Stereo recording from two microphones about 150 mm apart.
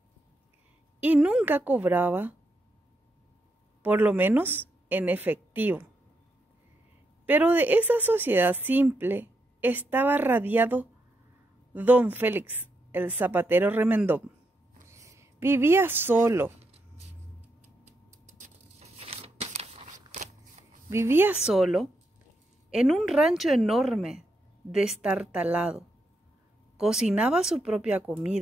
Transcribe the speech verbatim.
y nunca cobraba, por lo menos en efectivo. Pero de esa sociedad simple estaba radiado don Félix, el zapatero remendón. Vivía solo. Vivía solo en un rancho enorme, destartalado. Cocinaba su propia comida.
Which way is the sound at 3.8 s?
10° right (ahead or behind).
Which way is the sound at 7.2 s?
10° right (ahead or behind).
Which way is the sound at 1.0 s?
10° right (ahead or behind).